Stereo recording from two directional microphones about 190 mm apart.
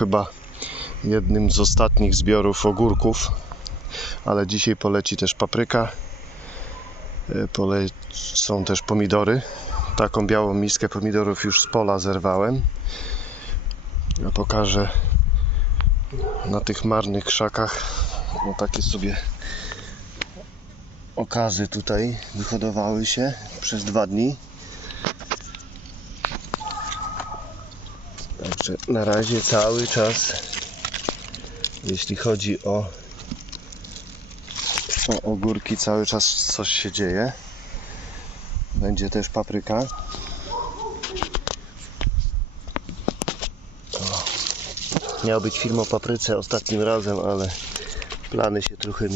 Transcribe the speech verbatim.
chyba jednym z ostatnich zbiorów ogórków, ale dzisiaj poleci też papryka, polecą też pomidory. Taką białą miskę pomidorów już z pola zerwałem. Ja pokażę na tych marnych krzakach, no takie sobie okazy tutaj wyhodowały się przez dwa dni. Także na razie cały czas, jeśli chodzi o, o ogórki, cały czas coś się dzieje. Będzie też papryka. O. Miał być film o papryce ostatnim razem, ale plany się trochę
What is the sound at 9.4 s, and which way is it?
Speech, 25° left (ahead or behind).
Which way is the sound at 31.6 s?
15° left (ahead or behind).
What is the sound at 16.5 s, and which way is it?
Speech, 5° left (ahead or behind).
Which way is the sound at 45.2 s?
15° right (ahead or behind).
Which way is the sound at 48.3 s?
15° right (ahead or behind).